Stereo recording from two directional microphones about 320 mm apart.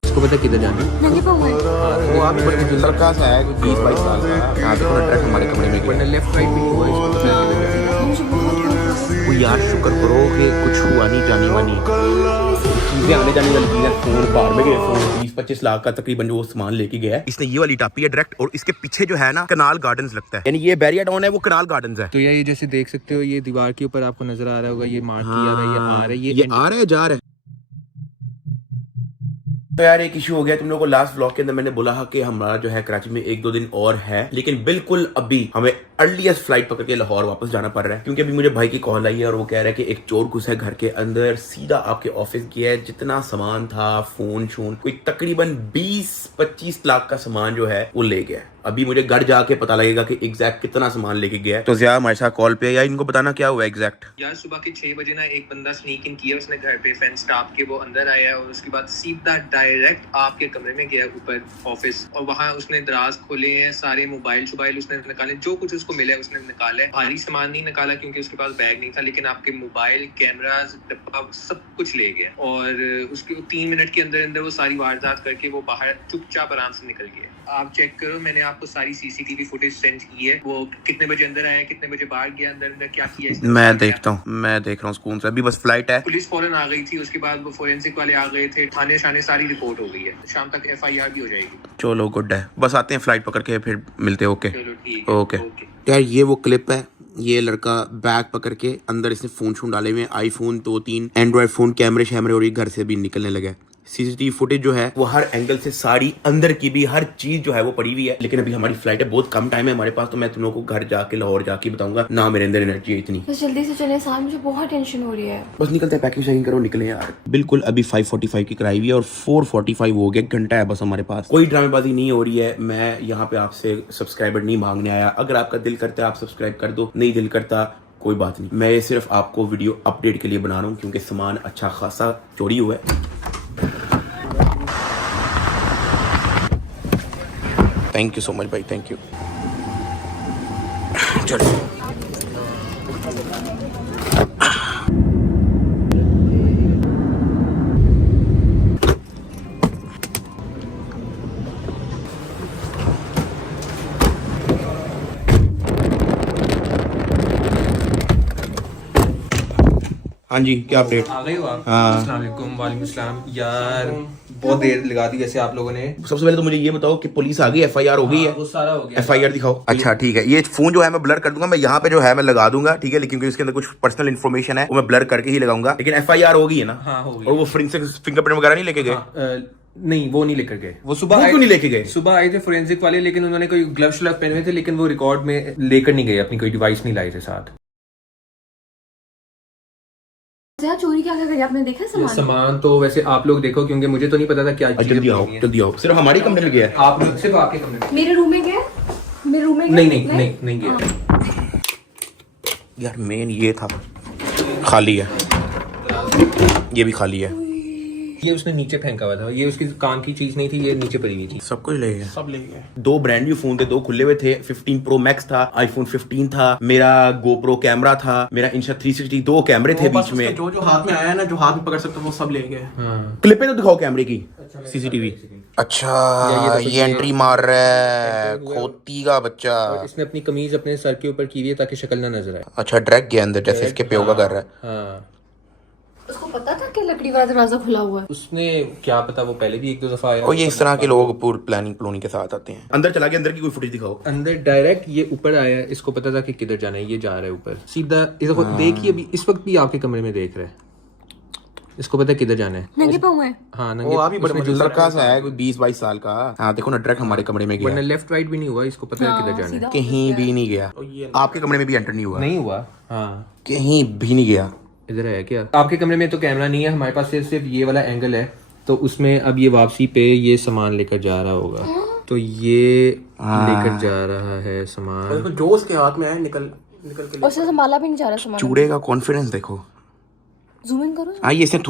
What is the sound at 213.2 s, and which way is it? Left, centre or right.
Speech, centre.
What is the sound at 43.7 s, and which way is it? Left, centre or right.
Speech, centre.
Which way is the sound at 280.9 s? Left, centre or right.
Centre.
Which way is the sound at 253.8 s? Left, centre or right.
Centre.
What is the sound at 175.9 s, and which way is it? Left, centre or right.
Speech, left.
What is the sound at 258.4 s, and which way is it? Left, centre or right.
Speech, centre.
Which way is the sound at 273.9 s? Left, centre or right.
Right.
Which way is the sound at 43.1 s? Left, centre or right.
Left.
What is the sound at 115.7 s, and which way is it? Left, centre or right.
Speech, centre.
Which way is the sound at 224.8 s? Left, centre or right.
Centre.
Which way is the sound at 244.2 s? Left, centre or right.
Right.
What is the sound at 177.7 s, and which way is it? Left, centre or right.
A man's voice, centre.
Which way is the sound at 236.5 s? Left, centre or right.
Centre.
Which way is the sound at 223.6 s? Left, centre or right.
Centre.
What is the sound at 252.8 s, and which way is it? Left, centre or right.
Speech, left.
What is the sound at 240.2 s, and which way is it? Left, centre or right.
Speech, centre.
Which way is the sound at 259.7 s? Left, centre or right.
Centre.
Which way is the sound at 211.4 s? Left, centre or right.
Centre.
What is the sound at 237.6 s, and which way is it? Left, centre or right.
Speech, centre.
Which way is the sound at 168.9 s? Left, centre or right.
Centre.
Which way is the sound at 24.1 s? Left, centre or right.
Right.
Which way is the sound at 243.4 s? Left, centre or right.
Left.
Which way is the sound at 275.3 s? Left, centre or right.
Centre.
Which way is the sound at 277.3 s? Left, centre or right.
Left.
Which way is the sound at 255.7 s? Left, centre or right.
Left.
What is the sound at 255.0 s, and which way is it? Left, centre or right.
Speech, centre.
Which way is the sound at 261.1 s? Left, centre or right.
Centre.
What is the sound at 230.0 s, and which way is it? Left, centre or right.
Speech, centre.